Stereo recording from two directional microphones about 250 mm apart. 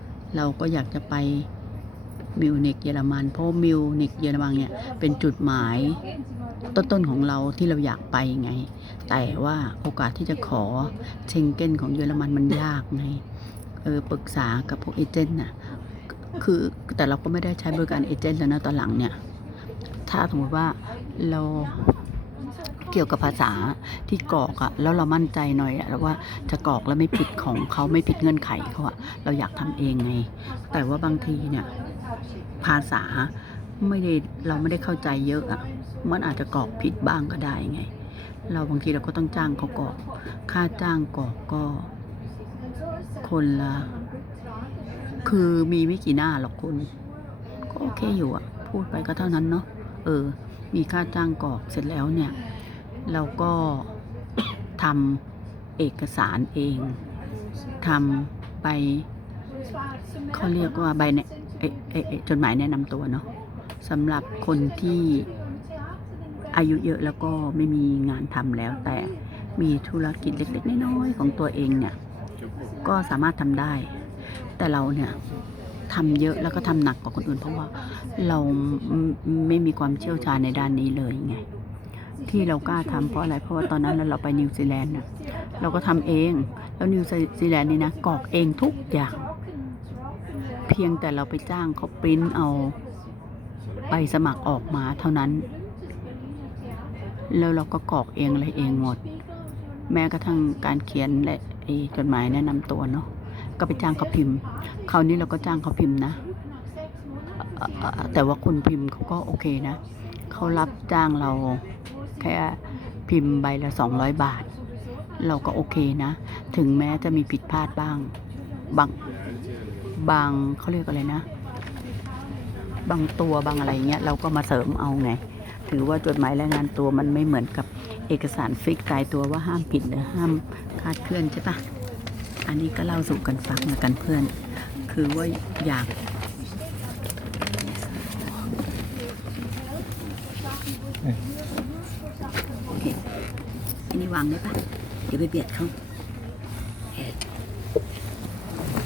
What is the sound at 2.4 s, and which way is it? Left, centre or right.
Speech, centre.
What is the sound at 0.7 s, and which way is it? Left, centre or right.
Speech, centre.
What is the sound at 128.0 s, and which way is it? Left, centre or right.
Speech, centre.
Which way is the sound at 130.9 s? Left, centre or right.
Centre.